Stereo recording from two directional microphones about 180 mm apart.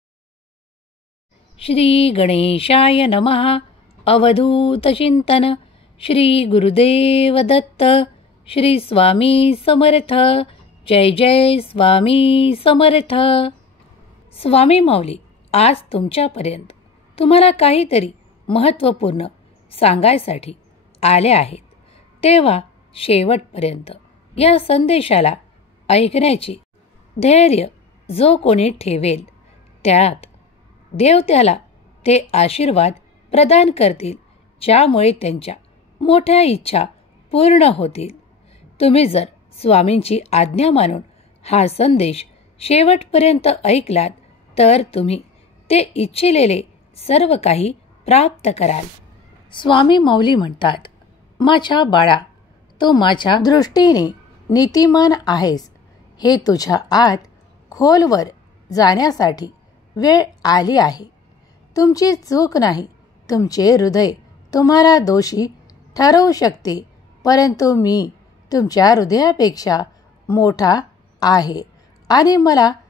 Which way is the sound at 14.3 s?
35° left (ahead or behind).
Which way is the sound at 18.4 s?
30° left (ahead or behind).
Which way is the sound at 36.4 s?
35° left (ahead or behind).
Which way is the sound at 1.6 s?
35° left (ahead or behind).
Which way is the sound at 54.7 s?
20° left (ahead or behind).